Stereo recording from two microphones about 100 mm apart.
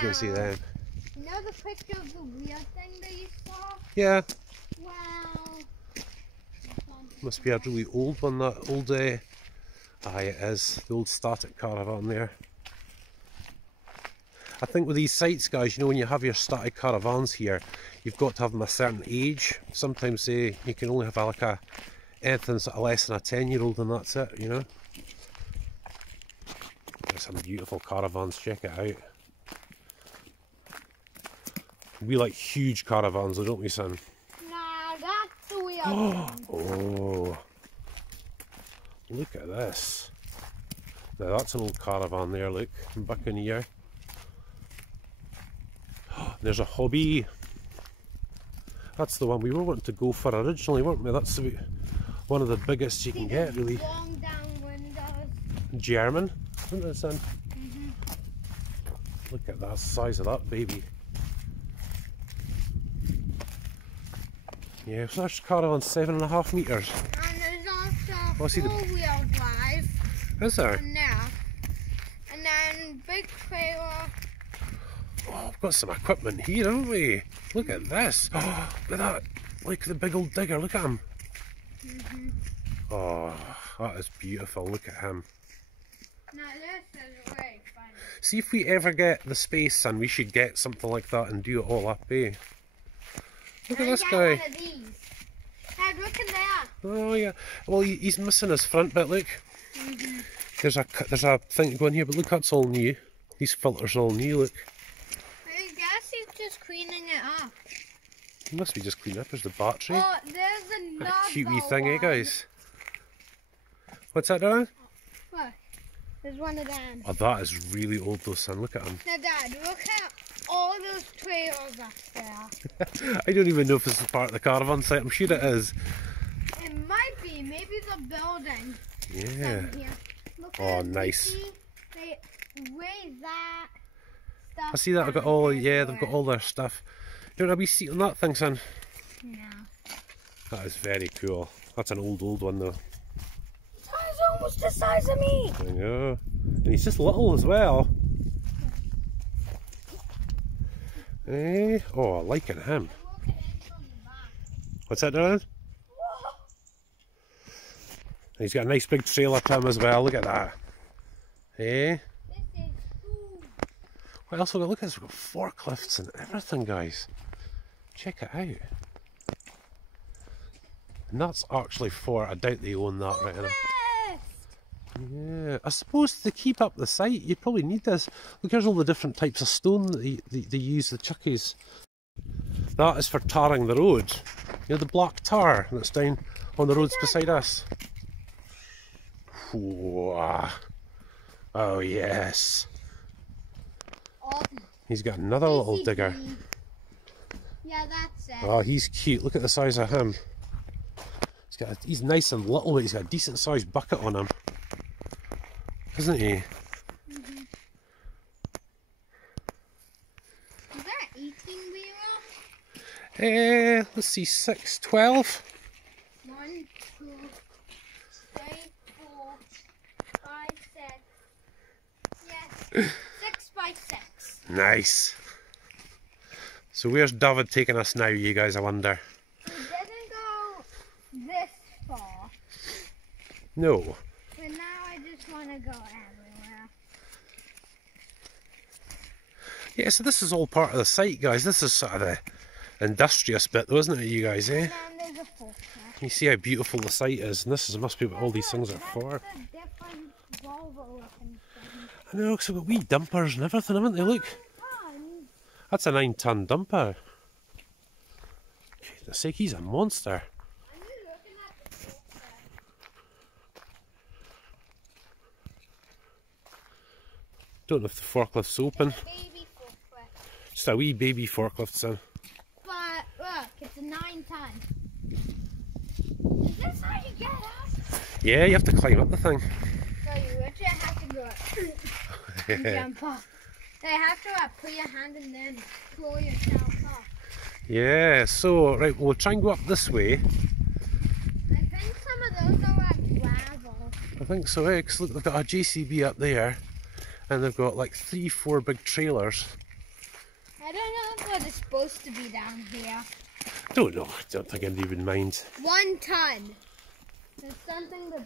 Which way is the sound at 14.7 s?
20° left (ahead or behind).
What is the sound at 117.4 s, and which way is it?
Speech, 25° left (ahead or behind).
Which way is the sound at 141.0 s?
Centre (ahead or behind).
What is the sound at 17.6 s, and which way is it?
Speech, 10° left (ahead or behind).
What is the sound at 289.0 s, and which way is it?
Speech, 10° left (ahead or behind).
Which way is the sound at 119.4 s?
90° right.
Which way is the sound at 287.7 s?
5° right (ahead or behind).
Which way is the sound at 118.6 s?
30° left (ahead or behind).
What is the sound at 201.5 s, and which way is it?
Speech, 45° left (ahead or behind).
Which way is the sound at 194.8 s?
25° left (ahead or behind).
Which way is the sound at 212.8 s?
Centre (ahead or behind).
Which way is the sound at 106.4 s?
65° right (ahead or behind).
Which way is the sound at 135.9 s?
25° left (ahead or behind).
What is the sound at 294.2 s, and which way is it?
Speech, 10° right (ahead or behind).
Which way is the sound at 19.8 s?
5° left (ahead or behind).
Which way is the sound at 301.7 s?
90° right.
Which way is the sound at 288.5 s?
20° right (ahead or behind).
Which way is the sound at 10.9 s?
25° left (ahead or behind).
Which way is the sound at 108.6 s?
10° left (ahead or behind).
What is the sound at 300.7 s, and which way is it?
Speech, 55° right (ahead or behind).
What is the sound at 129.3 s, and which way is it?
Speech, 20° left (ahead or behind).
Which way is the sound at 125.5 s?
20° left (ahead or behind).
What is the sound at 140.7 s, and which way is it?
Speech, 15° left (ahead or behind).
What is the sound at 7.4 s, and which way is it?
Speech, 10° left (ahead or behind).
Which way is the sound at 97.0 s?
5° left (ahead or behind).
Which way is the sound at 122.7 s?
45° left (ahead or behind).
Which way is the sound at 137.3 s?
5° left (ahead or behind).